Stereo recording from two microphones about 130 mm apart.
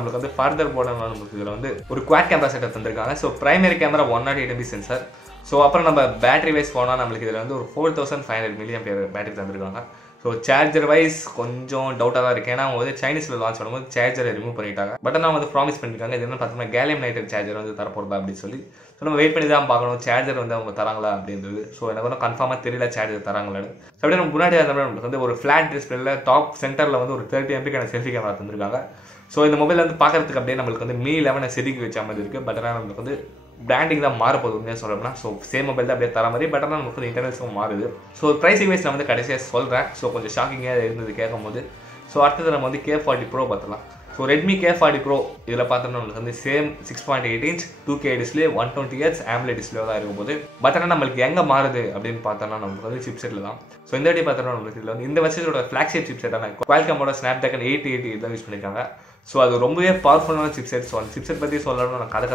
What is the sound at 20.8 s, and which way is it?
A man's voice, 5° left (ahead or behind).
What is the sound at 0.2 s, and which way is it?
Speech, 5° left (ahead or behind).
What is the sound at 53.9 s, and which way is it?
Speech, 5° left (ahead or behind).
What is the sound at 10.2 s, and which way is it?
Speech, 5° left (ahead or behind).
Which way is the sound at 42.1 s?
5° left (ahead or behind).